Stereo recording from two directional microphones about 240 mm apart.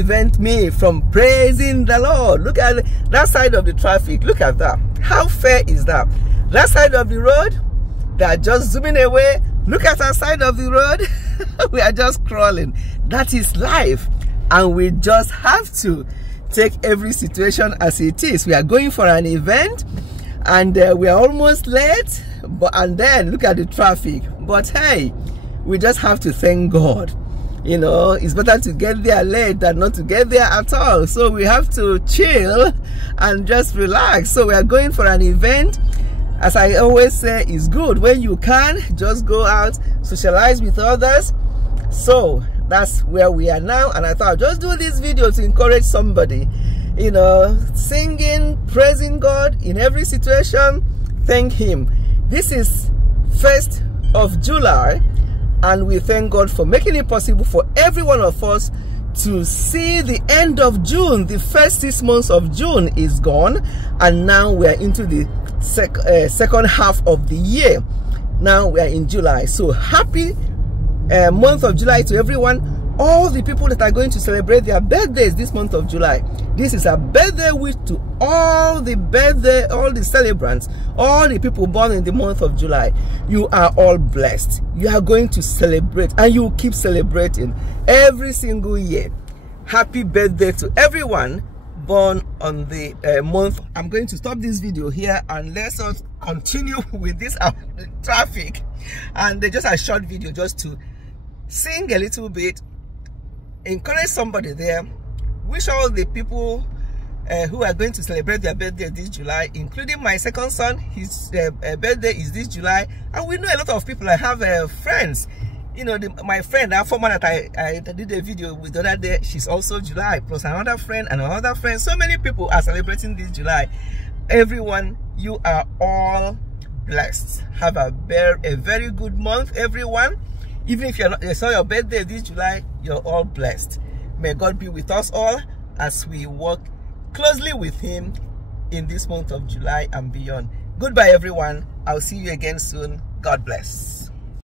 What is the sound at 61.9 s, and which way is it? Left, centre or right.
Speech, centre.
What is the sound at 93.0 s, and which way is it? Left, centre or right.
A man's voice, centre.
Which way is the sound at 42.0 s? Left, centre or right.
Centre.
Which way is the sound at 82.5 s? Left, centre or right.
Right.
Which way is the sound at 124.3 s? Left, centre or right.
Centre.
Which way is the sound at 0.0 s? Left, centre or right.
Centre.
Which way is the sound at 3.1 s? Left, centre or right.
Centre.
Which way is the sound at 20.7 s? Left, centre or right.
Centre.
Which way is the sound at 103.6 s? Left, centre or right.
Centre.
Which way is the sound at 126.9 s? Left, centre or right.
Centre.